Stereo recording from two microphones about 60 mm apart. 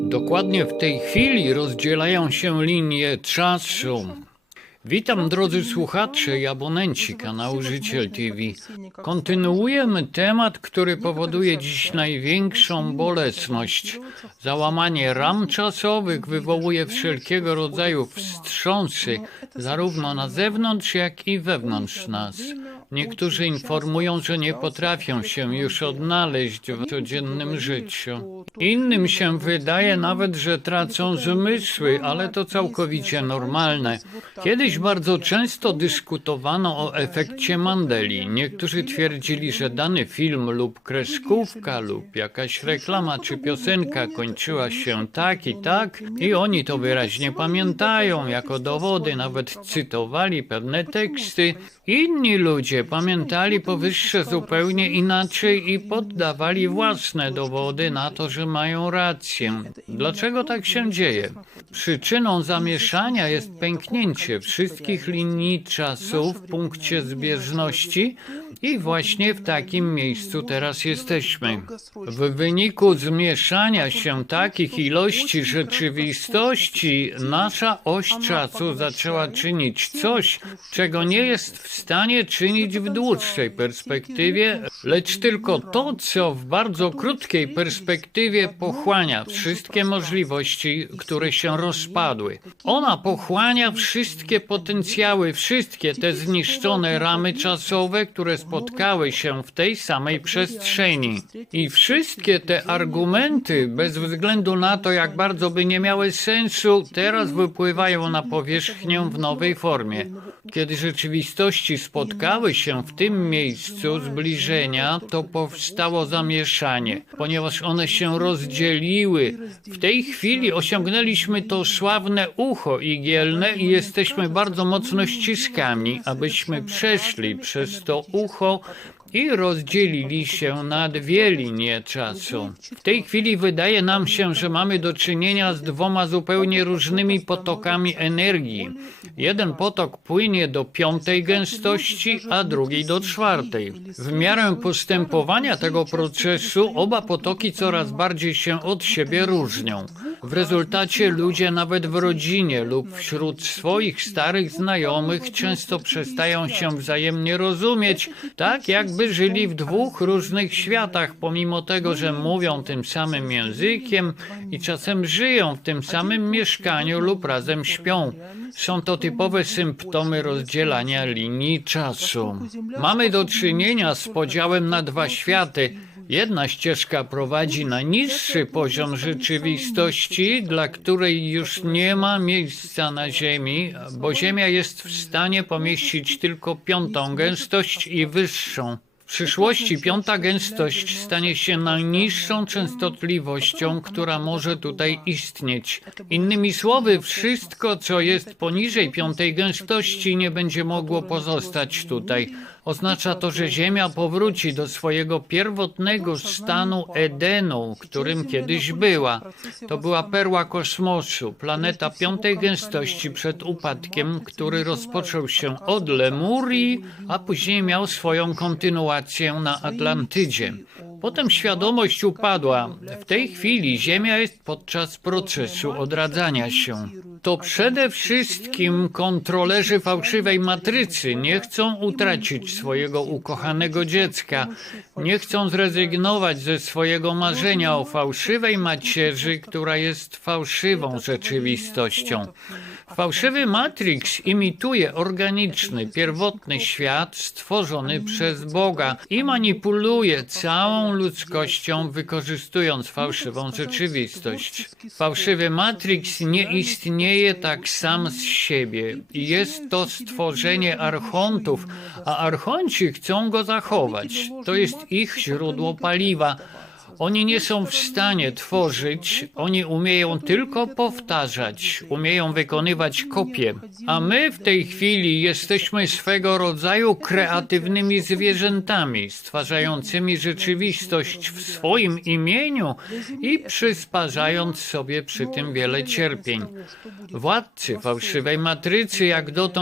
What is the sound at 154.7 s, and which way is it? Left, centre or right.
Speech, right.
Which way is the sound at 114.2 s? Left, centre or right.
Centre.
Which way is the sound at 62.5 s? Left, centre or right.
Right.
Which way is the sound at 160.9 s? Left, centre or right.
Right.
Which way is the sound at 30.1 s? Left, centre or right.
Right.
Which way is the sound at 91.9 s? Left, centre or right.
Centre.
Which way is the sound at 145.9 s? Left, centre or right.
Right.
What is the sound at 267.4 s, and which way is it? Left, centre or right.
Speech, centre.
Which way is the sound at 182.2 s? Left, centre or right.
Right.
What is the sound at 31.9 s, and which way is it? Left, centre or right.
Speech, right.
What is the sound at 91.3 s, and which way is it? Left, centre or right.
Speech, centre.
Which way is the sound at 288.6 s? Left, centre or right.
Centre.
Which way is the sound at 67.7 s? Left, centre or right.
Right.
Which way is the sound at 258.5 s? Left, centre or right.
Centre.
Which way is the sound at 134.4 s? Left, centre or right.
Right.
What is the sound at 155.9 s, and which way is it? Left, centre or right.
Speech, right.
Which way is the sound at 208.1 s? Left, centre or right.
Centre.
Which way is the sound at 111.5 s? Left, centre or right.
Centre.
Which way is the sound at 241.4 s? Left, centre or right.
Right.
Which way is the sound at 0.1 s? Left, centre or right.
Centre.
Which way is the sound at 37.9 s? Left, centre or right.
Right.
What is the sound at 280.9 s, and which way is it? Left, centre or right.
Speech, right.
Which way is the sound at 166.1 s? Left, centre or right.
Right.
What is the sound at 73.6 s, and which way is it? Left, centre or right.
Speech, right.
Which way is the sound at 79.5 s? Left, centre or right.
Right.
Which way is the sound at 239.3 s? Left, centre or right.
Right.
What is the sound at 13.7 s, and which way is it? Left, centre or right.
Speech, centre.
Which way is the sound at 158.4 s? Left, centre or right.
Centre.